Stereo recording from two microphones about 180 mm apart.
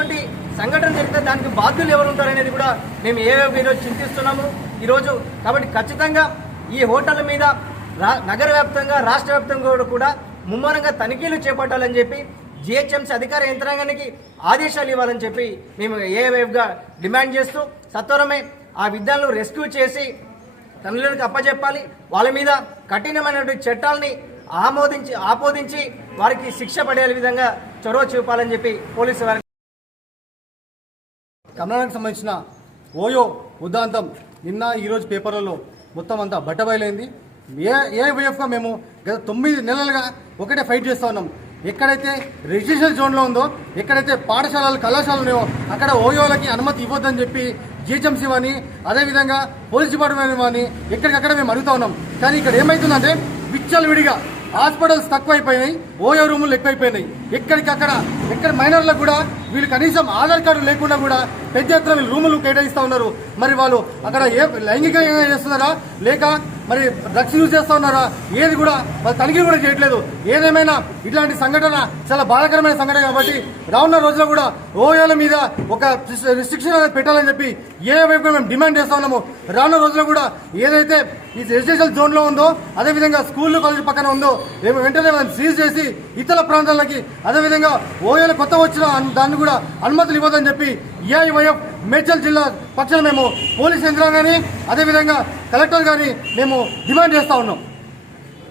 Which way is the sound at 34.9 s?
5° right (ahead or behind).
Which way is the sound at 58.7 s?
25° right (ahead or behind).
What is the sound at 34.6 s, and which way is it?
A man's voice, 25° right (ahead or behind).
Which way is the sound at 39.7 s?
25° right (ahead or behind).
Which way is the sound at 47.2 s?
25° right (ahead or behind).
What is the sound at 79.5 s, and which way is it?
A man's voice, 30° right (ahead or behind).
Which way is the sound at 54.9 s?
30° right (ahead or behind).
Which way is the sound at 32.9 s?
30° right (ahead or behind).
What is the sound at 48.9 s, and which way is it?
A man's voice, 25° right (ahead or behind).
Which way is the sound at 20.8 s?
10° right (ahead or behind).